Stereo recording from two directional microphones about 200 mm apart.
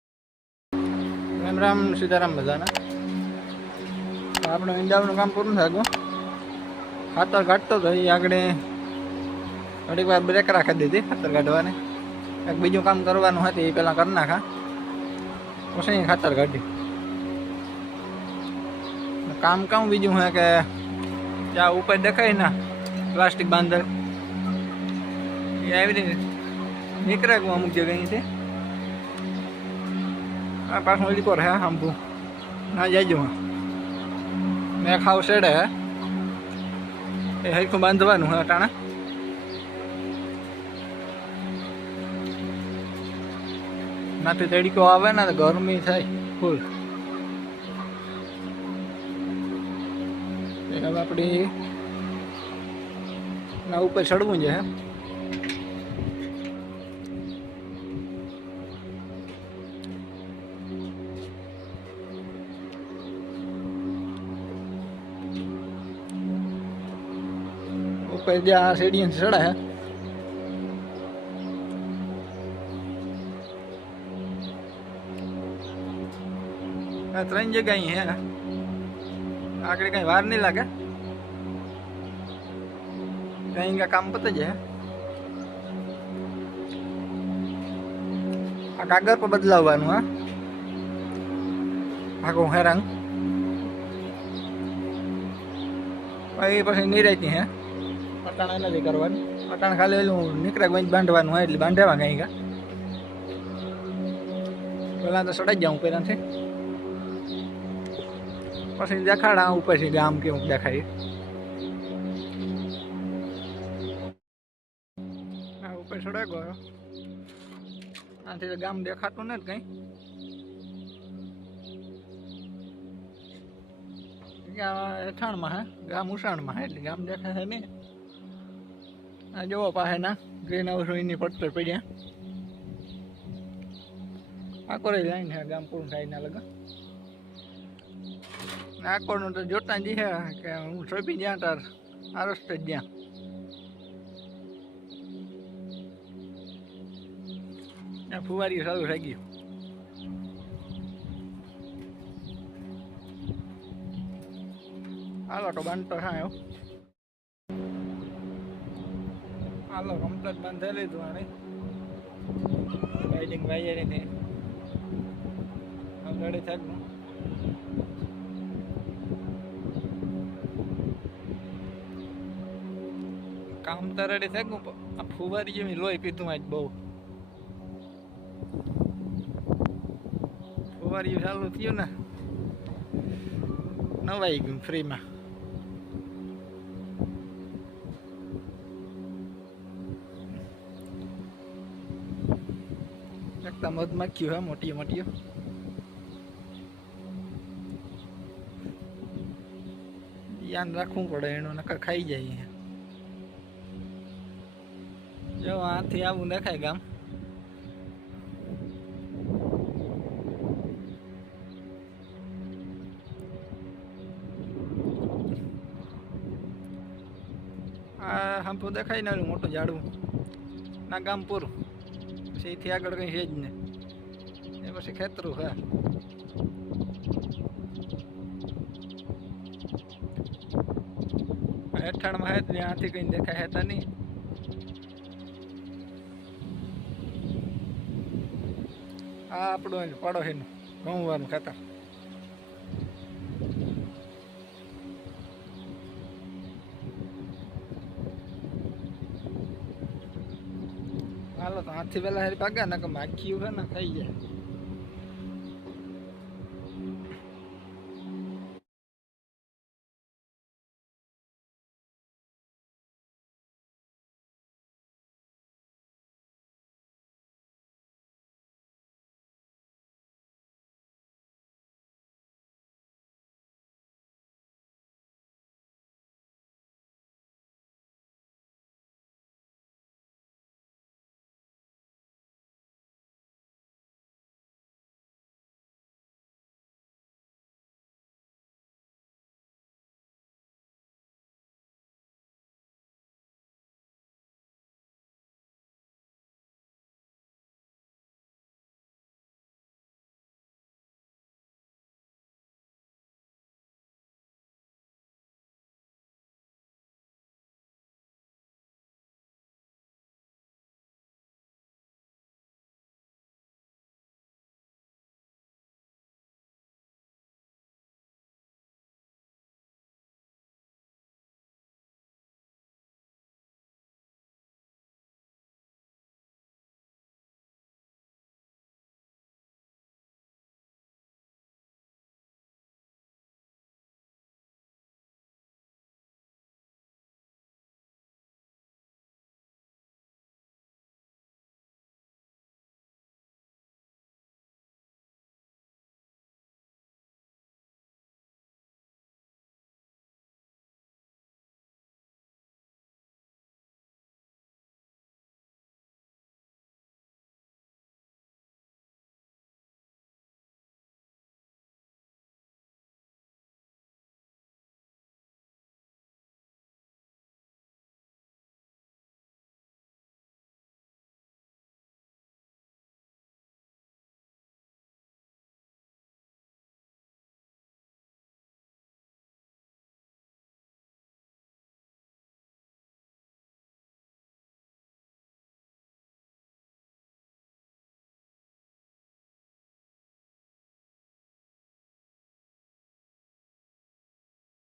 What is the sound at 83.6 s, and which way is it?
A man's voice, 15° left (ahead or behind).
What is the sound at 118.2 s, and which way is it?
A man's voice, 15° left (ahead or behind).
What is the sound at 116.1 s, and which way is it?
A man's voice, 10° left (ahead or behind).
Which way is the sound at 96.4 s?
15° left (ahead or behind).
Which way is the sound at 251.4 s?
10° left (ahead or behind).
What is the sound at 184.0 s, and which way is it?
Speech, 5° left (ahead or behind).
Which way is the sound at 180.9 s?
5° left (ahead or behind).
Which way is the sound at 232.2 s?
5° left (ahead or behind).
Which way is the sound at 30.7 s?
5° left (ahead or behind).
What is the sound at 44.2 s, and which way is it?
Speech, 10° left (ahead or behind).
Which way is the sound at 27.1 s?
10° left (ahead or behind).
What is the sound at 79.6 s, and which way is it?
Speech, centre (ahead or behind).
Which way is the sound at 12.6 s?
5° right (ahead or behind).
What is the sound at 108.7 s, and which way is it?
A man's voice, 10° left (ahead or behind).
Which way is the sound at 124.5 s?
15° left (ahead or behind).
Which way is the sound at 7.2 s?
10° left (ahead or behind).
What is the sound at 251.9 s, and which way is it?
Speech, 25° left (ahead or behind).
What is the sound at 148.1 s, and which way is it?
Speech, 5° left (ahead or behind).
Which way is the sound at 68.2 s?
15° left (ahead or behind).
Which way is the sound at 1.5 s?
Centre (ahead or behind).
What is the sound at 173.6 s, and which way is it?
Speech, centre (ahead or behind).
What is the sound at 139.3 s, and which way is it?
Speech, 15° left (ahead or behind).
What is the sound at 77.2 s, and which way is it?
Speech, 5° left (ahead or behind).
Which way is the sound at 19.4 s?
10° left (ahead or behind).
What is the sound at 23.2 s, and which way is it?
Speech, 5° left (ahead or behind).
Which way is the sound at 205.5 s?
5° right (ahead or behind).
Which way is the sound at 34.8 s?
5° left (ahead or behind).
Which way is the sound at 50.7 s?
25° left (ahead or behind).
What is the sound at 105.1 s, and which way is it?
A man's voice, 25° left (ahead or behind).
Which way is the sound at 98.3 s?
30° left (ahead or behind).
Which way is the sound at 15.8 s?
5° left (ahead or behind).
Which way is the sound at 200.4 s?
5° left (ahead or behind).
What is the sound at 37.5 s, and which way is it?
Speech, 5° left (ahead or behind).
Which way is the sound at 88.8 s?
10° left (ahead or behind).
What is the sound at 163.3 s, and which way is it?
Speech, 10° right (ahead or behind).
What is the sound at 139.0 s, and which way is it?
A man's voice, 15° left (ahead or behind).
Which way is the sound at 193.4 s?
10° left (ahead or behind).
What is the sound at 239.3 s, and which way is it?
Speech, 15° left (ahead or behind).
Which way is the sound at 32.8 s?
5° left (ahead or behind).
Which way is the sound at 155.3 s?
10° left (ahead or behind).